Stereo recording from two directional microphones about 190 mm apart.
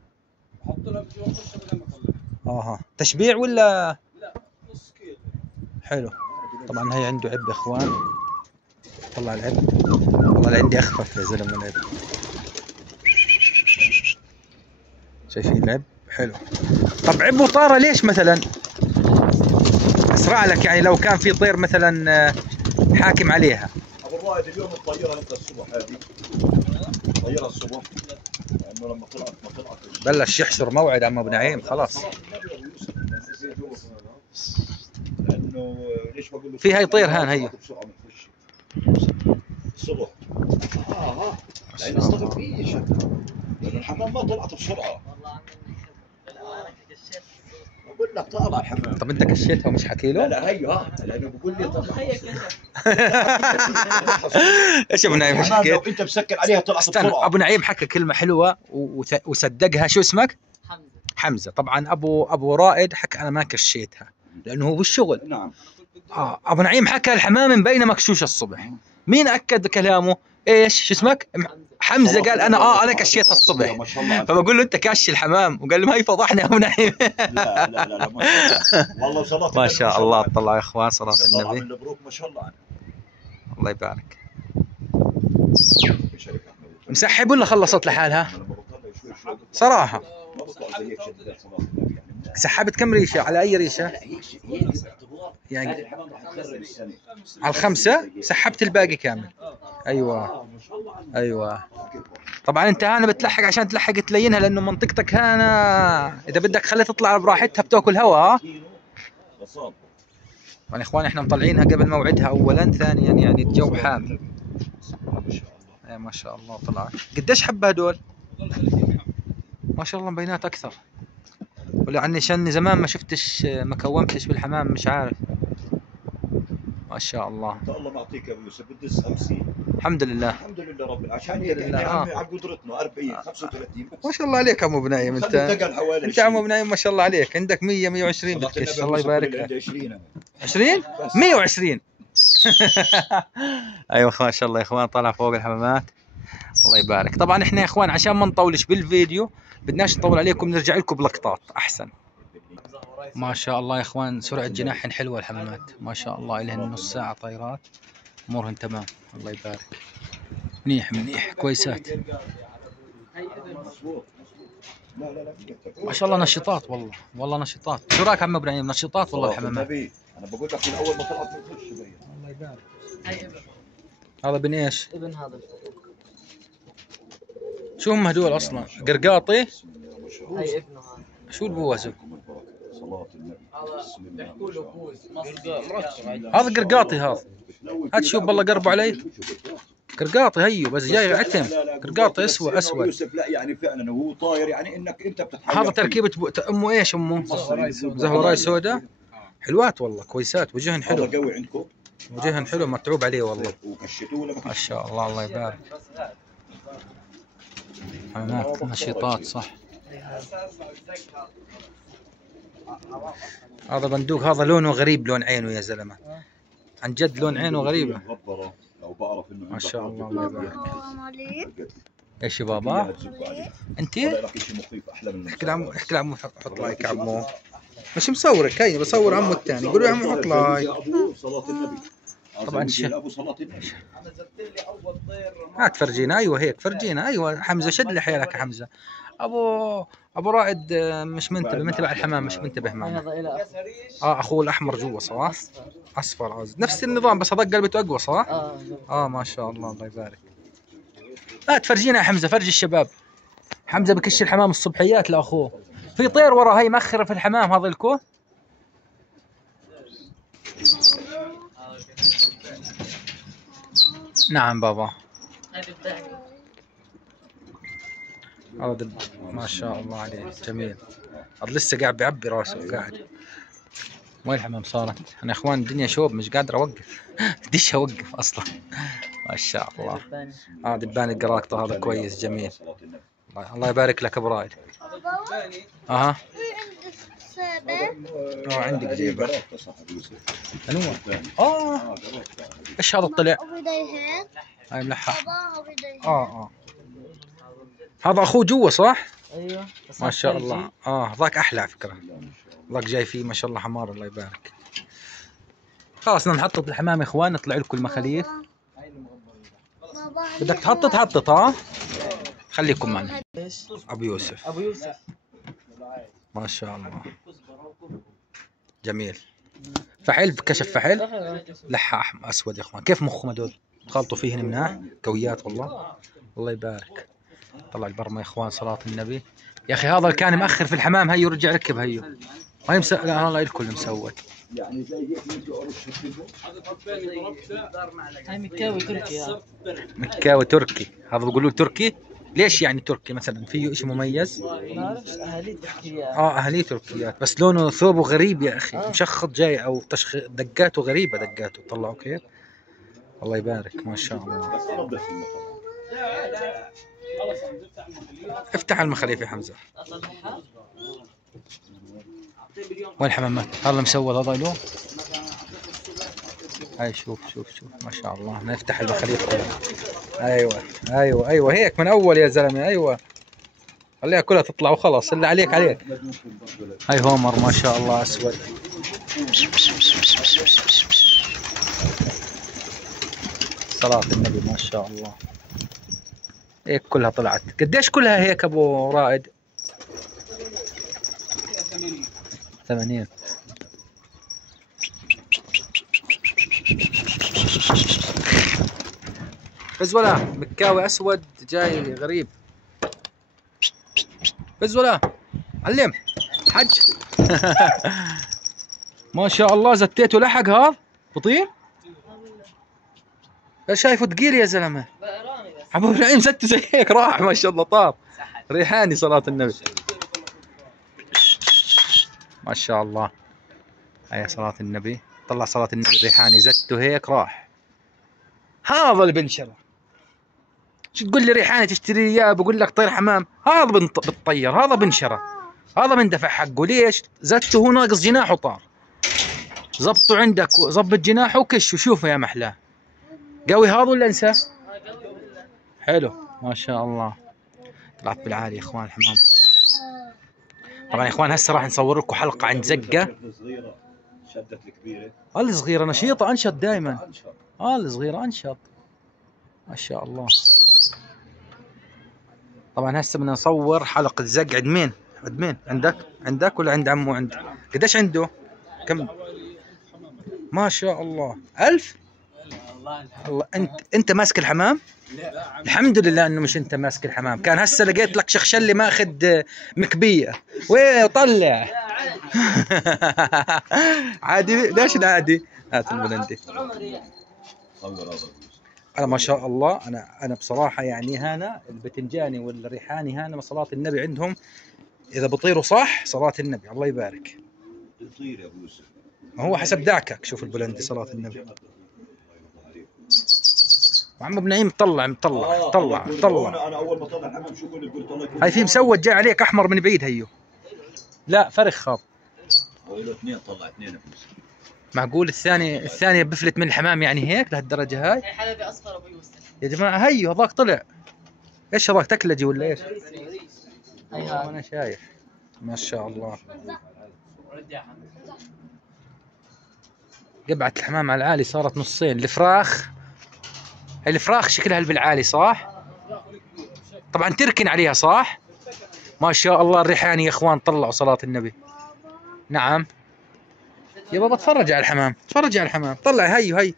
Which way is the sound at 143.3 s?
30° right (ahead or behind).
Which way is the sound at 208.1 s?
5° left (ahead or behind).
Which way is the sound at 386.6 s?
20° right (ahead or behind).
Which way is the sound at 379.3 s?
5° right (ahead or behind).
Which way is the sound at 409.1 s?
35° right (ahead or behind).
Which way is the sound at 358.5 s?
10° right (ahead or behind).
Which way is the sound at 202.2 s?
10° right (ahead or behind).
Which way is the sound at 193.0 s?
55° left (ahead or behind).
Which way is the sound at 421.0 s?
10° right (ahead or behind).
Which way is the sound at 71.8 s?
Centre (ahead or behind).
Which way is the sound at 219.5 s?
10° right (ahead or behind).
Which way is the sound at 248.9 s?
5° right (ahead or behind).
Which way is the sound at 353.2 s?
20° right (ahead or behind).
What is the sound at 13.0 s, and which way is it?
Neigh, 20° right (ahead or behind).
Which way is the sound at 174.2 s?
25° right (ahead or behind).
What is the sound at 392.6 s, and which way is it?
Speech, 25° right (ahead or behind).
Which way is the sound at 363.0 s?
5° left (ahead or behind).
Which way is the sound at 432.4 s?
25° right (ahead or behind).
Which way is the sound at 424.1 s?
15° right (ahead or behind).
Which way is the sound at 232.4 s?
20° right (ahead or behind).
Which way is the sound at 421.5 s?
20° right (ahead or behind).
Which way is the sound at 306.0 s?
10° left (ahead or behind).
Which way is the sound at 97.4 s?
10° right (ahead or behind).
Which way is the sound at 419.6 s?
15° right (ahead or behind).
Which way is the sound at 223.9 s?
5° right (ahead or behind).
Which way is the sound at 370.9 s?
10° right (ahead or behind).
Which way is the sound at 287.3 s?
45° right (ahead or behind).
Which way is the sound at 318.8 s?
15° right (ahead or behind).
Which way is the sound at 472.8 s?
5° left (ahead or behind).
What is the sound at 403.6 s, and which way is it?
Vehicle, 20° right (ahead or behind).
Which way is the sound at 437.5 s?
10° left (ahead or behind).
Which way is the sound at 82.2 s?
15° left (ahead or behind).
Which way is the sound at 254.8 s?
35° left (ahead or behind).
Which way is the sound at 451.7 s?
10° right (ahead or behind).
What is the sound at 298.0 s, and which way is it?
Speech, 10° right (ahead or behind).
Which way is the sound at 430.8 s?
40° right (ahead or behind).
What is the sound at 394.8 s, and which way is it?
Bird, 5° right (ahead or behind).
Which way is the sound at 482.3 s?
10° right (ahead or behind).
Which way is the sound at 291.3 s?
30° left (ahead or behind).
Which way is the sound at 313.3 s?
20° right (ahead or behind).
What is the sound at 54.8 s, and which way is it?
Speech, centre (ahead or behind).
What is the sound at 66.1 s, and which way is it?
Speech, 20° right (ahead or behind).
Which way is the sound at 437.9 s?
5° right (ahead or behind).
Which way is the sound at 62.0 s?
20° right (ahead or behind).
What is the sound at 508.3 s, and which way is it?
A man's voice, 15° right (ahead or behind).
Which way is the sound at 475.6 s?
5° right (ahead or behind).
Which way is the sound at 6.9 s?
20° right (ahead or behind).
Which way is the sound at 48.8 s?
10° left (ahead or behind).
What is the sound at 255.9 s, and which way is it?
A man's voice, 25° left (ahead or behind).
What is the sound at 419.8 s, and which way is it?
Bird, centre (ahead or behind).